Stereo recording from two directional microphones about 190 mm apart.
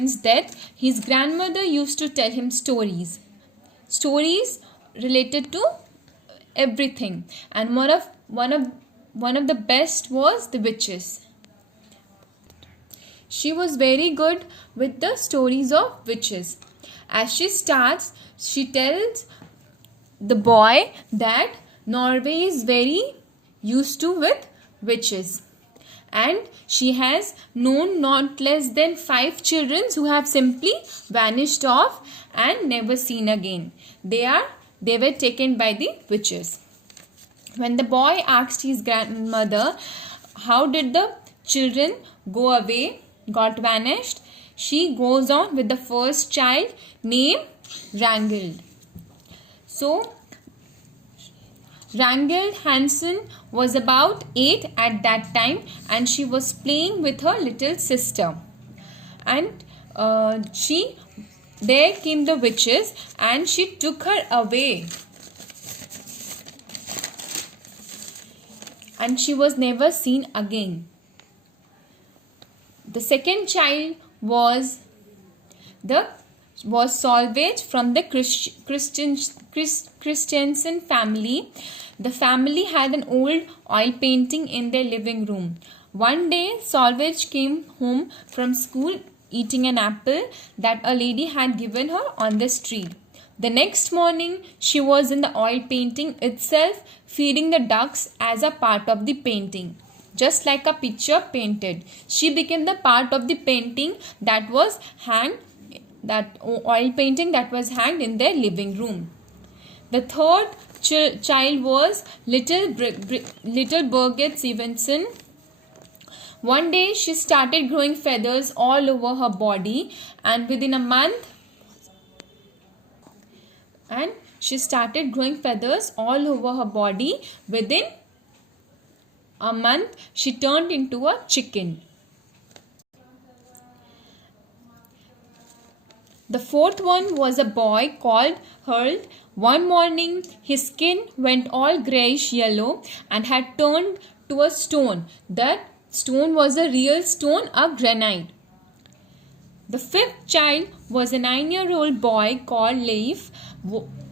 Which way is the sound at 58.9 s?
35° right (ahead or behind).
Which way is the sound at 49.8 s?
35° right (ahead or behind).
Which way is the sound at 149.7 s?
35° right (ahead or behind).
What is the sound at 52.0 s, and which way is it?
A woman's voice, 20° right (ahead or behind).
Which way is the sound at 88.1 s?
30° right (ahead or behind).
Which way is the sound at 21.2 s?
25° right (ahead or behind).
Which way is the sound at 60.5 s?
35° right (ahead or behind).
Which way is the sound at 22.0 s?
25° right (ahead or behind).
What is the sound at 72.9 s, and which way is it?
A woman's voice, 30° right (ahead or behind).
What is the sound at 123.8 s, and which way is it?
A woman's voice, 35° right (ahead or behind).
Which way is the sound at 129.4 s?
35° right (ahead or behind).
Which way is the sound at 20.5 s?
5° right (ahead or behind).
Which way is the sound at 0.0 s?
30° right (ahead or behind).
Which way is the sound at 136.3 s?
35° right (ahead or behind).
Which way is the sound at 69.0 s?
30° right (ahead or behind).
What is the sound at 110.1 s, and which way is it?
A woman's voice, 30° right (ahead or behind).